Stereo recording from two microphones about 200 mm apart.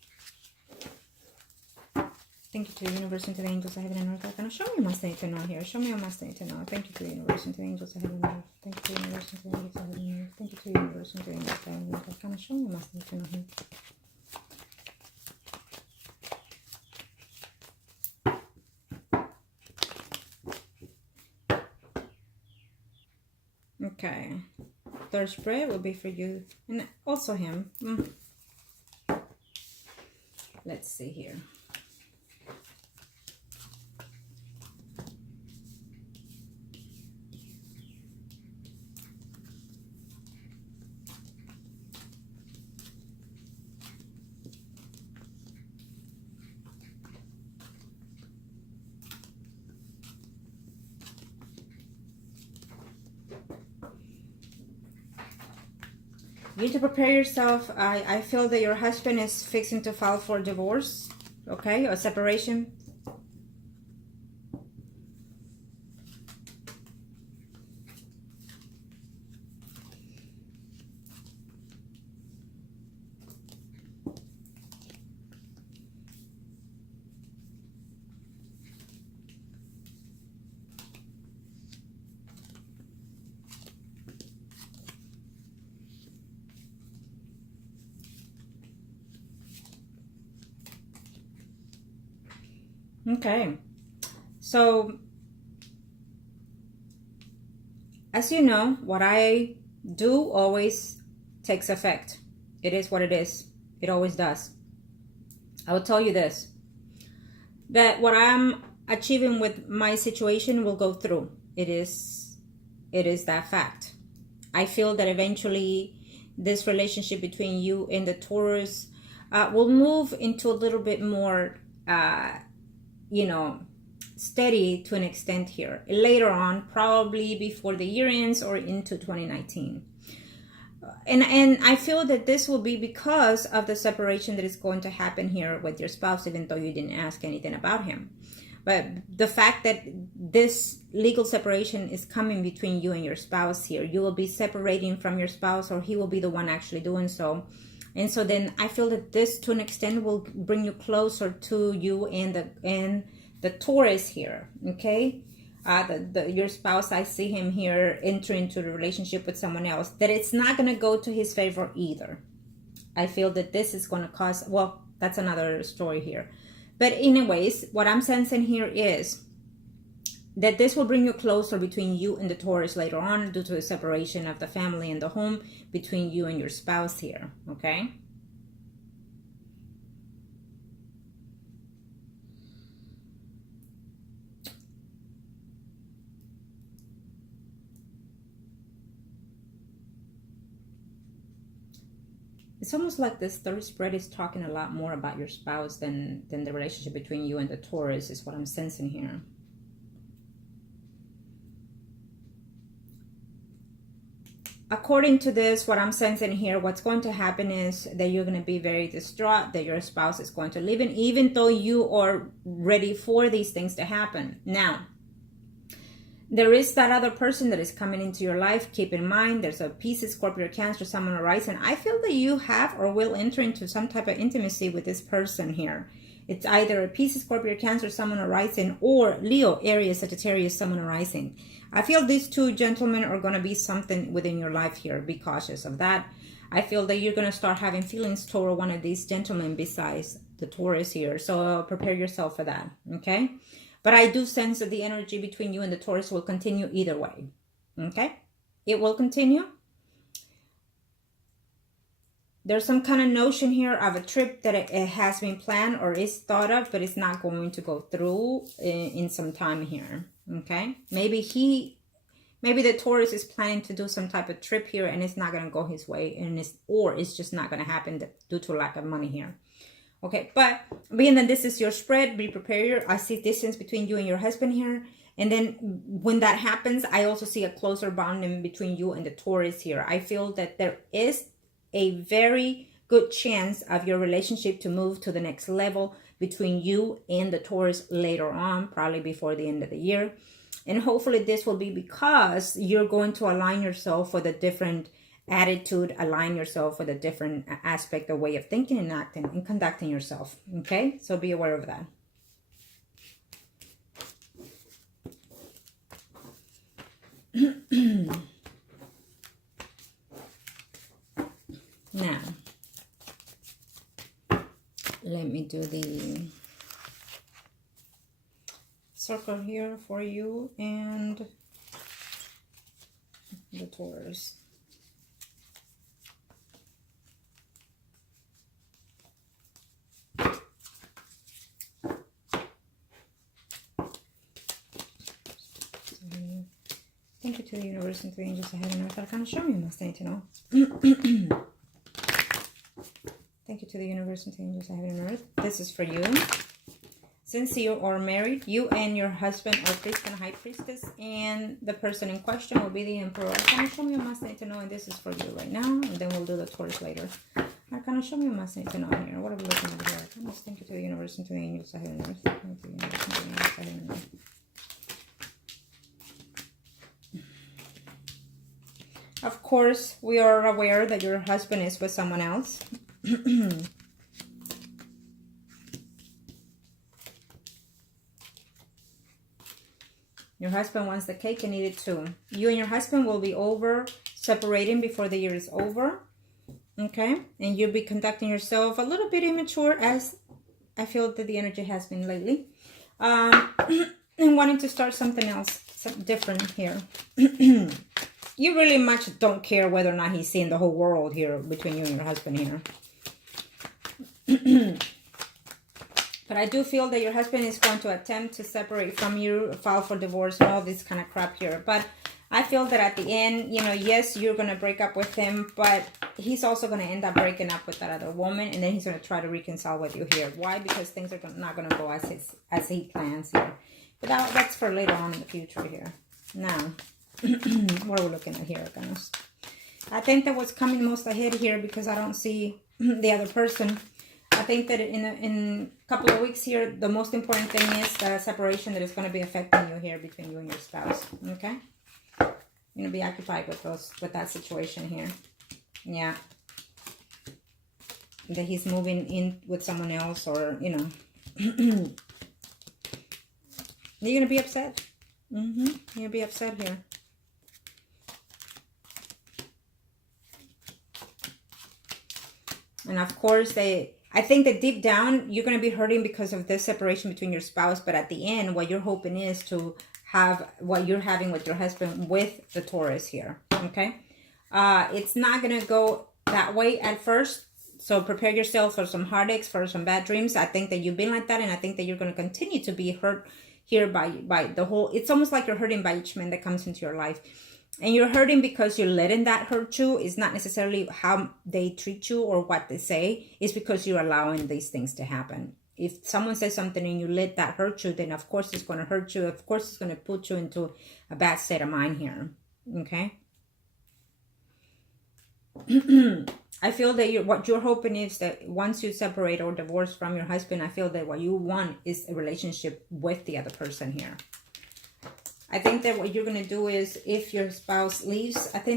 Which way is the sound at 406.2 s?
20° left (ahead or behind).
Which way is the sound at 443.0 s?
20° left (ahead or behind).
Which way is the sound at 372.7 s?
10° left (ahead or behind).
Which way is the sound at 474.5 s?
20° left (ahead or behind).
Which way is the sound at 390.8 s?
25° left (ahead or behind).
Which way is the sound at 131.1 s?
20° left (ahead or behind).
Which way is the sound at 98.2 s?
15° left (ahead or behind).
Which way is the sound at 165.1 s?
20° left (ahead or behind).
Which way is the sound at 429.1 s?
5° left (ahead or behind).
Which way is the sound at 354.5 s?
20° left (ahead or behind).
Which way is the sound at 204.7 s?
20° left (ahead or behind).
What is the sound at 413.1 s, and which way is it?
Speech, 20° left (ahead or behind).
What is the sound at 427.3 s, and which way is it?
Speech, 20° left (ahead or behind).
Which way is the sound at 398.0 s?
20° left (ahead or behind).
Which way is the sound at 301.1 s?
25° left (ahead or behind).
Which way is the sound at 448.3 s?
25° left (ahead or behind).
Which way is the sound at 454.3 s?
30° left (ahead or behind).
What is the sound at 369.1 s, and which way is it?
Speech, 20° left (ahead or behind).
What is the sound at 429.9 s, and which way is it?
Speech, 20° left (ahead or behind).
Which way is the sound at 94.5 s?
20° left (ahead or behind).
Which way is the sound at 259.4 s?
25° left (ahead or behind).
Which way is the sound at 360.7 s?
25° left (ahead or behind).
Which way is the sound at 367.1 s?
20° left (ahead or behind).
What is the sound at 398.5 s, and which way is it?
Speech, 25° left (ahead or behind).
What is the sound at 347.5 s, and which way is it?
Speech, 25° left (ahead or behind).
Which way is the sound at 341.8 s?
5° left (ahead or behind).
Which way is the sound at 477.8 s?
20° left (ahead or behind).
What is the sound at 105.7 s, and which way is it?
Speech, 15° left (ahead or behind).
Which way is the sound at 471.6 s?
20° left (ahead or behind).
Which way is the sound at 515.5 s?
20° left (ahead or behind).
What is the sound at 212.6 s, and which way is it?
A woman's voice, 20° left (ahead or behind).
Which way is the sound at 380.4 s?
20° left (ahead or behind).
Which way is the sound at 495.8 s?
20° left (ahead or behind).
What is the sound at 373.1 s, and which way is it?
Speech, 20° left (ahead or behind).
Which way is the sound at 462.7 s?
20° left (ahead or behind).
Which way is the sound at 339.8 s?
25° left (ahead or behind).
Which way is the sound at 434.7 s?
20° left (ahead or behind).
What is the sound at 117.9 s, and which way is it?
Speech, 20° left (ahead or behind).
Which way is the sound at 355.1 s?
10° left (ahead or behind).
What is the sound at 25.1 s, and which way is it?
Speech, 25° left (ahead or behind).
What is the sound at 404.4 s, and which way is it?
Speech, 20° left (ahead or behind).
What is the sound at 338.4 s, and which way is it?
Speech, 5° left (ahead or behind).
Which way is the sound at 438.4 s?
20° left (ahead or behind).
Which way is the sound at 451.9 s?
20° left (ahead or behind).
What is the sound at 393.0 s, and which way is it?
A woman's voice, 25° left (ahead or behind).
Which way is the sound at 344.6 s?
25° left (ahead or behind).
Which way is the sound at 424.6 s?
20° left (ahead or behind).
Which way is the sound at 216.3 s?
15° left (ahead or behind).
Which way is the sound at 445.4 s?
20° left (ahead or behind).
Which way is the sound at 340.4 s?
25° left (ahead or behind).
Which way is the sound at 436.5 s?
25° left (ahead or behind).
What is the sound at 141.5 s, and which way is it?
Speech, 20° left (ahead or behind).